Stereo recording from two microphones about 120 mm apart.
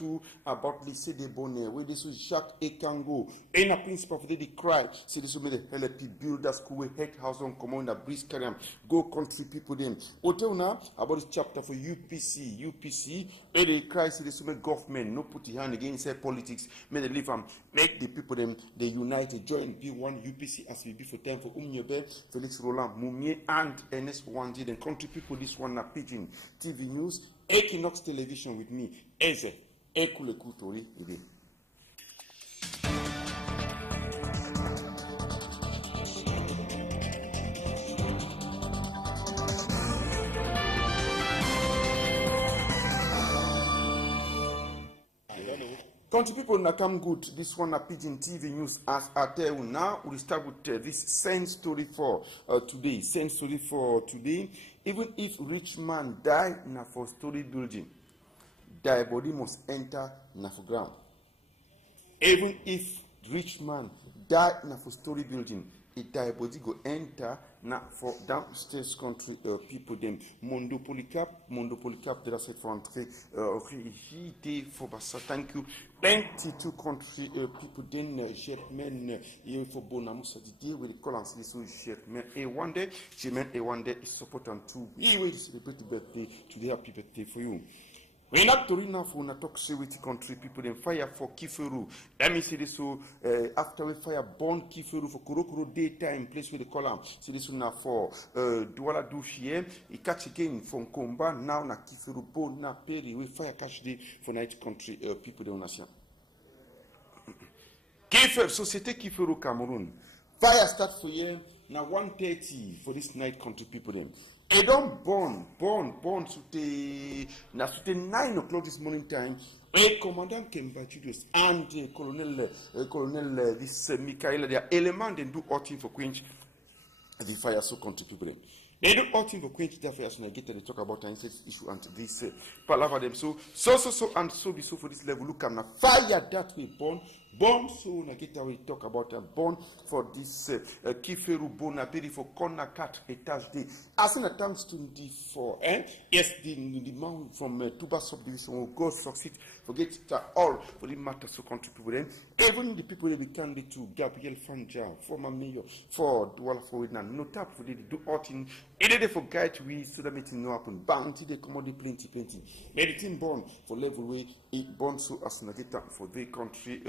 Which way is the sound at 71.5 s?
55° left (ahead or behind).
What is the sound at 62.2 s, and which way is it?
Speech, 90° left.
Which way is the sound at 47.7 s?
30° left (ahead or behind).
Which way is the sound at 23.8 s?
10° left (ahead or behind).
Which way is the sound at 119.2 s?
45° left (ahead or behind).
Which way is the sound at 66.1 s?
Centre (ahead or behind).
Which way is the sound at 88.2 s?
60° left (ahead or behind).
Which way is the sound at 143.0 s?
20° left (ahead or behind).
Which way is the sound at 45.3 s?
90° left.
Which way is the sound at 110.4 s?
35° left (ahead or behind).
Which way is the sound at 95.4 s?
90° left.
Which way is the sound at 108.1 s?
Centre (ahead or behind).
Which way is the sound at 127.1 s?
35° left (ahead or behind).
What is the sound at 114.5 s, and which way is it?
Speech, 35° left (ahead or behind).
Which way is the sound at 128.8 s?
75° left (ahead or behind).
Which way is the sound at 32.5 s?
5° left (ahead or behind).